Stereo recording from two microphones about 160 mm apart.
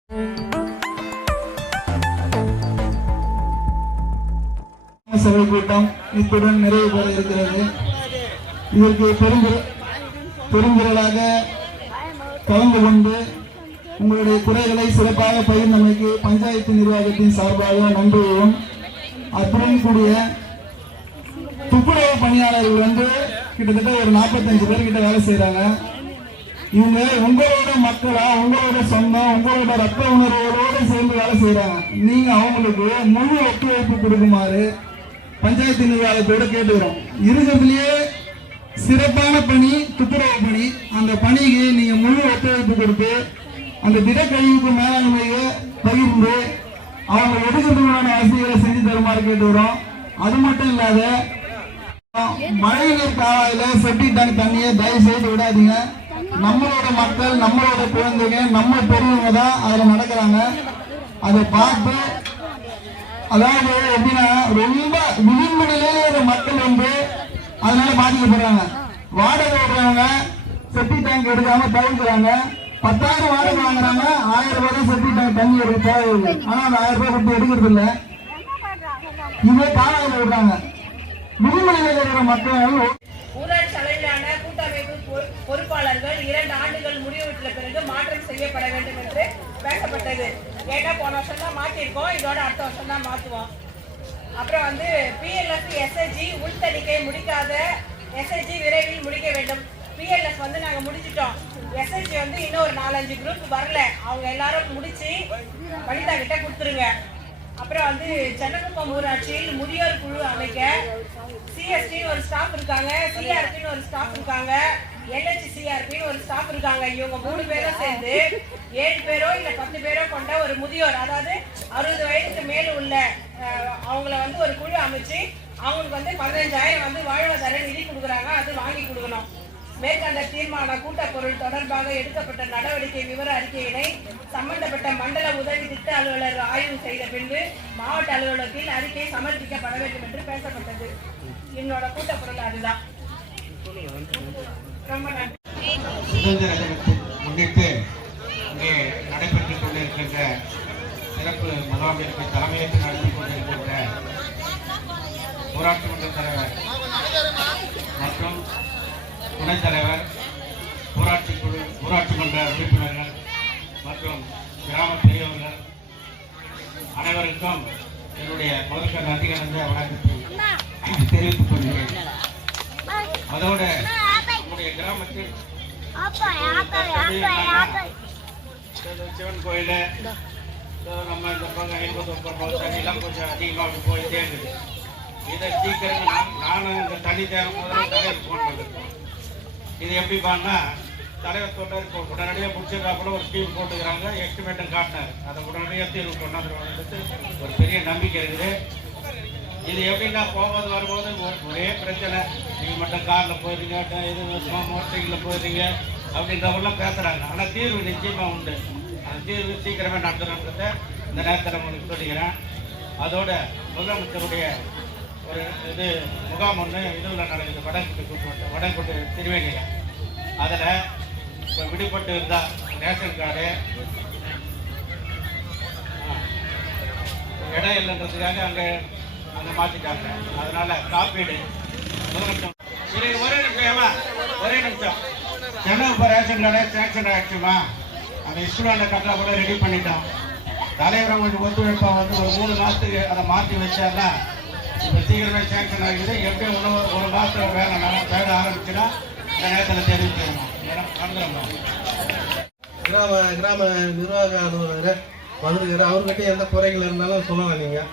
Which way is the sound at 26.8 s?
45° left (ahead or behind).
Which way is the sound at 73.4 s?
15° left (ahead or behind).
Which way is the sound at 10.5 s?
40° left (ahead or behind).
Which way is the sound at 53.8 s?
35° left (ahead or behind).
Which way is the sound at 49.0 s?
35° left (ahead or behind).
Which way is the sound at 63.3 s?
35° left (ahead or behind).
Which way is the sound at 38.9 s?
80° left.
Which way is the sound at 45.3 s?
40° left (ahead or behind).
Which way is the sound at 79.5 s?
30° left (ahead or behind).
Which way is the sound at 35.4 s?
65° left (ahead or behind).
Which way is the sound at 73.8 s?
30° left (ahead or behind).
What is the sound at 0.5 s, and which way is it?
Music, centre (ahead or behind).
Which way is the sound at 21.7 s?
45° left (ahead or behind).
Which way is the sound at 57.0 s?
30° left (ahead or behind).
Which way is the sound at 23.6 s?
45° left (ahead or behind).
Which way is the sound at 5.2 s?
35° left (ahead or behind).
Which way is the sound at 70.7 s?
25° left (ahead or behind).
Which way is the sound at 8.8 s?
35° left (ahead or behind).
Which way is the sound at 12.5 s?
40° left (ahead or behind).